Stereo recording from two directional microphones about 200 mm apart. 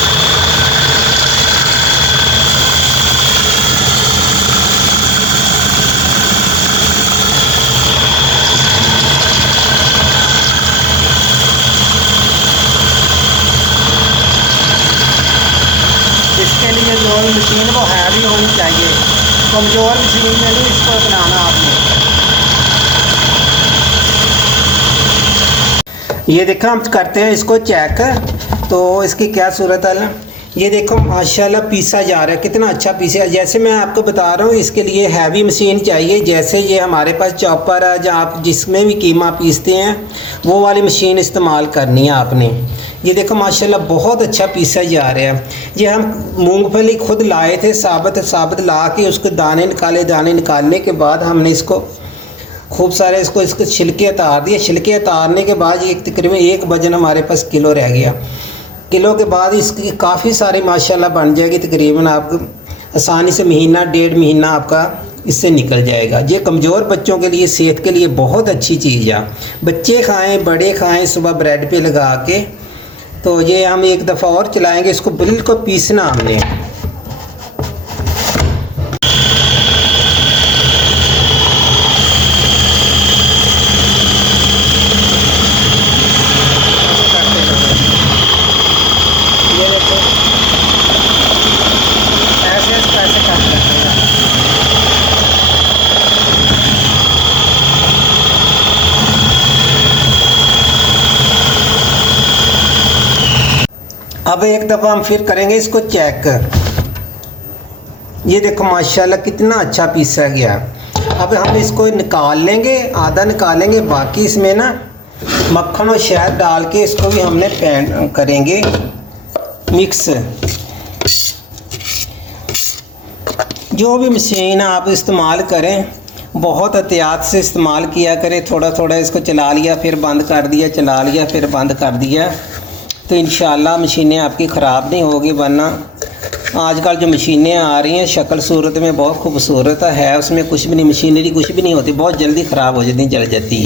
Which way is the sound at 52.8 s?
30° left (ahead or behind).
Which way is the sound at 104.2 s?
30° left (ahead or behind).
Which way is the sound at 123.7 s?
35° left (ahead or behind).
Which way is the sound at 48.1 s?
35° left (ahead or behind).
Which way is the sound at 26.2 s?
20° left (ahead or behind).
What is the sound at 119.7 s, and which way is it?
A man's voice, 30° left (ahead or behind).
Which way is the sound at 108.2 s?
25° left (ahead or behind).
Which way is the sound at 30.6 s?
35° left (ahead or behind).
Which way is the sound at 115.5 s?
35° left (ahead or behind).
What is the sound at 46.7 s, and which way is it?
Speech, 30° left (ahead or behind).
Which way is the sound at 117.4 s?
35° left (ahead or behind).